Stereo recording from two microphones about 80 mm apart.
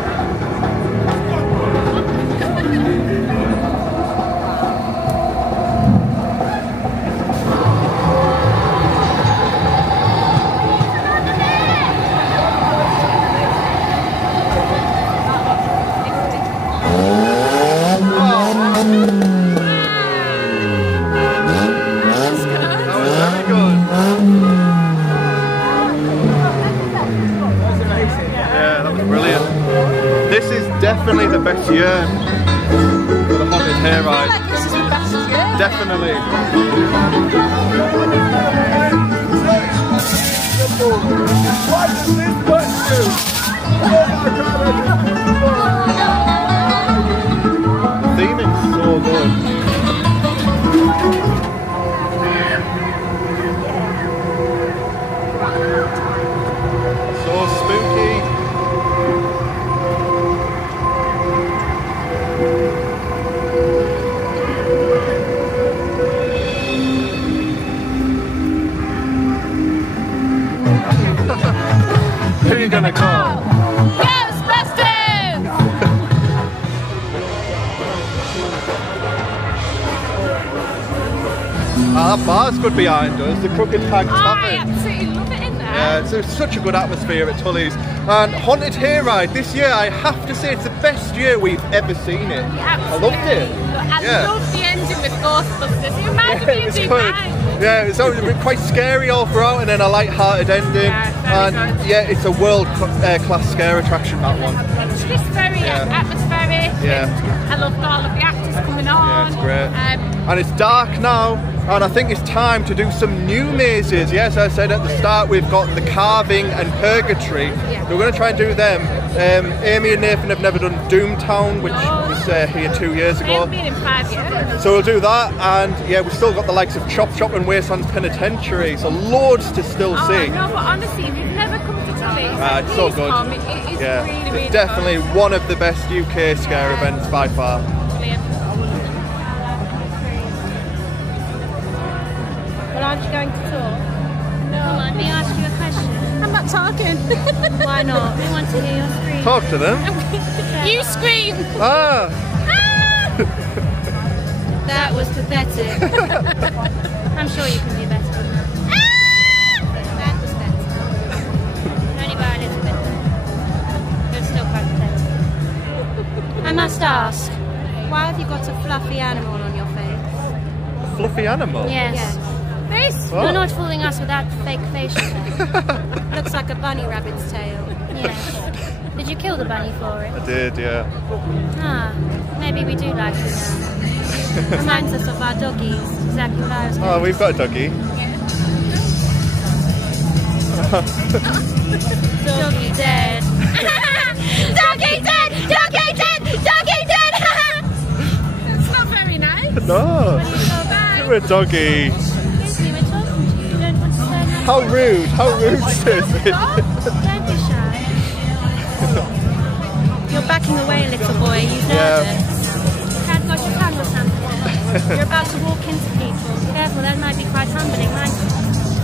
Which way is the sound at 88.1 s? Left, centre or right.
Centre.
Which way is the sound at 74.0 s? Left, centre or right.
Centre.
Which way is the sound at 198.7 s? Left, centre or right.
Left.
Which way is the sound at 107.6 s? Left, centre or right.
Left.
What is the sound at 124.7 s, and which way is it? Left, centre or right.
Speech, centre.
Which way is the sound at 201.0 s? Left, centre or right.
Centre.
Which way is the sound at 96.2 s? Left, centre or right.
Centre.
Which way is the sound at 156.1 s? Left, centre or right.
Left.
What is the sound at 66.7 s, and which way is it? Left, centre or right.
Music, centre.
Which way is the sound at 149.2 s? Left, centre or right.
Centre.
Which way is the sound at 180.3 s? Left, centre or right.
Centre.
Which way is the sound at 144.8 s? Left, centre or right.
Centre.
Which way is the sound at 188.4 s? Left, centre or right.
Left.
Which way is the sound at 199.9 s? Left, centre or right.
Centre.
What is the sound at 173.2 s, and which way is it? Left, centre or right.
Speech, centre.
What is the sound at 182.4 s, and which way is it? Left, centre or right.
Speech, centre.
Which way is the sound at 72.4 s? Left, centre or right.
Right.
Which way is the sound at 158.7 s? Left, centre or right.
Centre.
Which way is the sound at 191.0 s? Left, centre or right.
Left.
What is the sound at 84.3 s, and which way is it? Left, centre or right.
Hubbub, centre.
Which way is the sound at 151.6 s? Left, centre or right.
Right.